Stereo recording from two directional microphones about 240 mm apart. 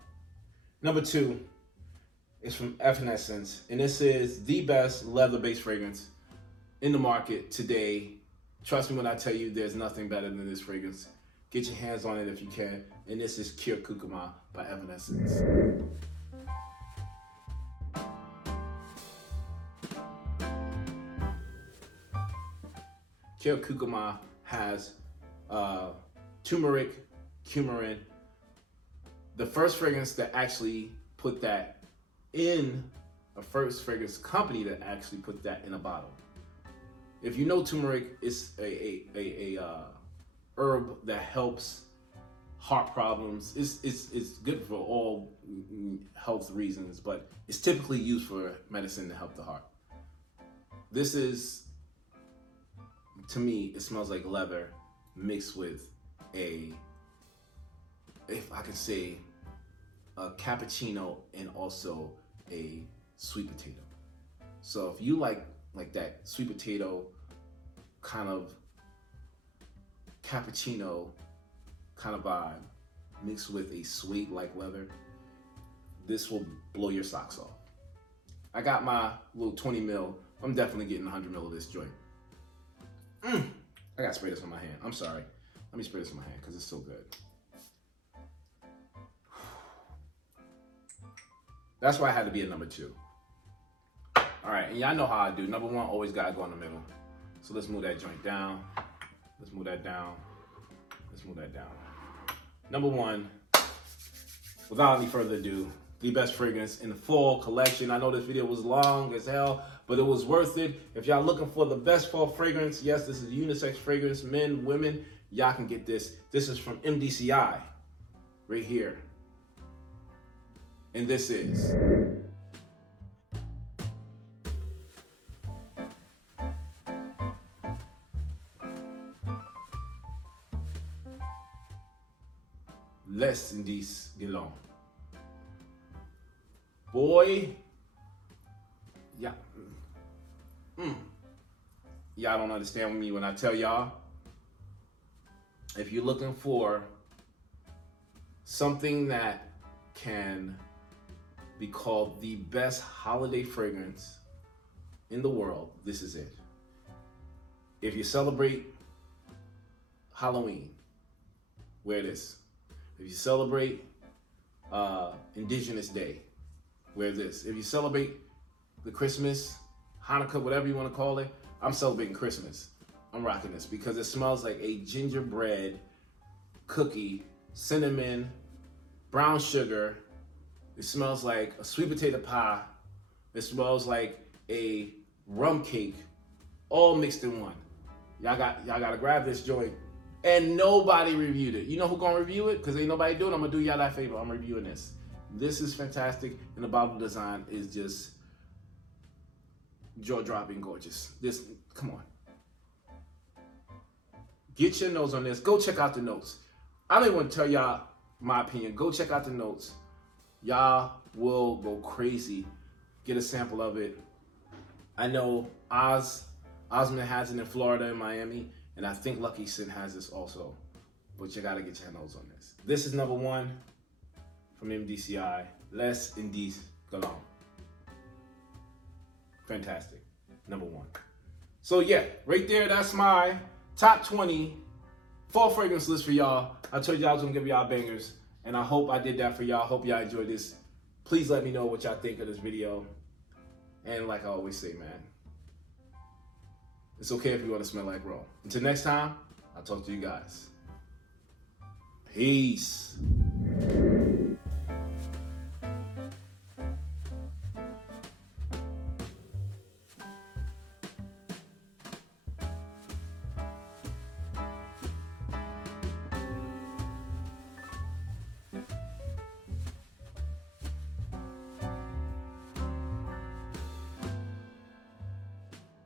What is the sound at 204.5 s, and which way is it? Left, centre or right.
A man's voice, centre.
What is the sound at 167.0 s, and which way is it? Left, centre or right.
Speech, centre.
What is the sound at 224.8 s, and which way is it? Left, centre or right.
A man's voice, centre.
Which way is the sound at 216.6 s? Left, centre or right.
Centre.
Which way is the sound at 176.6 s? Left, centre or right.
Centre.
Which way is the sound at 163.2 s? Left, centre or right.
Centre.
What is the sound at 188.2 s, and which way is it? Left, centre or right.
A man's voice, centre.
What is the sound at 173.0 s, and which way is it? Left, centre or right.
Music, centre.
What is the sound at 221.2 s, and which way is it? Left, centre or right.
A man's voice, centre.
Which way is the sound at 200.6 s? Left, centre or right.
Centre.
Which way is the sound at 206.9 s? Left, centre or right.
Centre.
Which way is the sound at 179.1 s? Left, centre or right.
Centre.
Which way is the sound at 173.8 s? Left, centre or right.
Centre.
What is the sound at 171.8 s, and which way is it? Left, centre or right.
Speech, centre.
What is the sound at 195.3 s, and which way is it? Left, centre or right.
A man's voice, centre.